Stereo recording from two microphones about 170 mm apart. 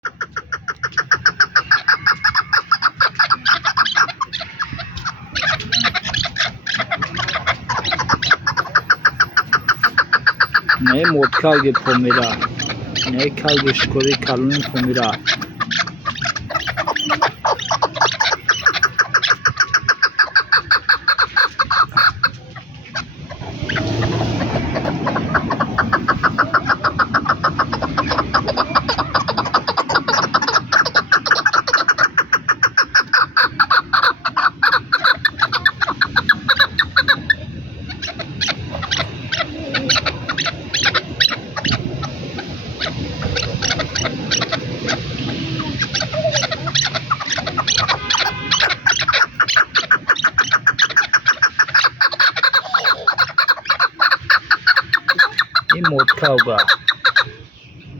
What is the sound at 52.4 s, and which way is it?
Fowl, 25° left (ahead or behind).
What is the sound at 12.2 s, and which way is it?
Rodents, 20° right (ahead or behind).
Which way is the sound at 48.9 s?
5° left (ahead or behind).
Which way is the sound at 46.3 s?
Centre (ahead or behind).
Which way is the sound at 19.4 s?
25° left (ahead or behind).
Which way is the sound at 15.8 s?
25° left (ahead or behind).